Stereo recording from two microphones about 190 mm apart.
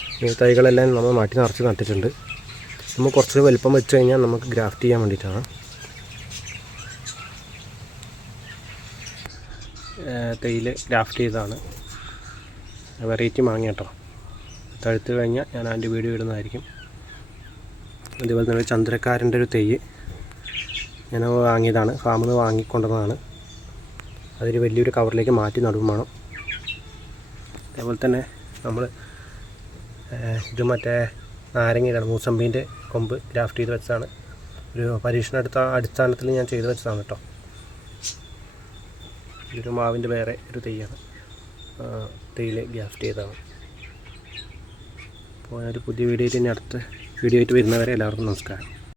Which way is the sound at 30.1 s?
Centre (ahead or behind).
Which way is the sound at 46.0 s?
10° left (ahead or behind).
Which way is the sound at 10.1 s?
5° left (ahead or behind).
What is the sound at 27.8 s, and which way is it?
Speech, 10° right (ahead or behind).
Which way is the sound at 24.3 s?
10° left (ahead or behind).